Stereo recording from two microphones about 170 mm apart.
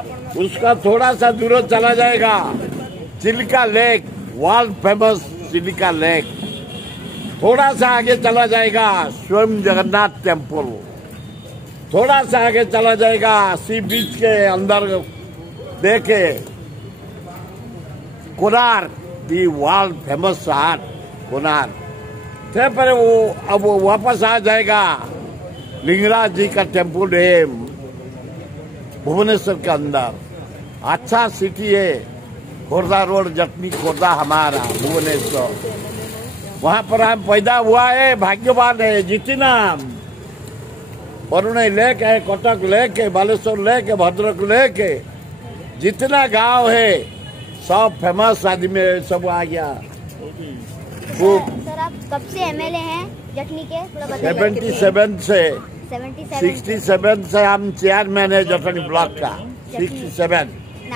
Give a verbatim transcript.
उसका थोड़ा सा दूर चला जाएगा Chilika lake, world famous Chilika lake. थोड़ा सा आगे चला जाएगा स्वयं जगन्नाथ टेम्पल। थोड़ा सा आगे चला जाएगा सी बीच के अंदर देखे कोणार्क, दी वर्ल्ड फेमस शहर कोणार्क। फिर वो अब वापस आ जाएगा लिंगराज जी का टेम्पल है भुवनेश्वर के अंदर। अच्छा सिटी है, खोर्धा रोड, जटनी खोर्धा हमारा भुवनेश्वर। वहां पर हम पैदा हुआ है, भाग्यवान है। जितना वरुणई लेक है, कटक लेक है, बालेश्वर लेक है, भद्रक लेक है, जितना गांव है सब फेमस आदमी सब आ गया। सर आप कब से एमएलए हैं जटनी के? सेवेंटी सेवन से सिक्सटी सेवन से हम चेयरमैन है जटनी ब्लॉक का। Sixty seven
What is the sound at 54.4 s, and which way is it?
A man's voice, 20° right (ahead or behind).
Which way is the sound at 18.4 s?
20° right (ahead or behind).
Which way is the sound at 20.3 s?
20° right (ahead or behind).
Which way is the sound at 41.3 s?
20° right (ahead or behind).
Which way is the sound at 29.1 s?
20° right (ahead or behind).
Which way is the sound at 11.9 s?
25° right (ahead or behind).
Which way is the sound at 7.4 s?
25° right (ahead or behind).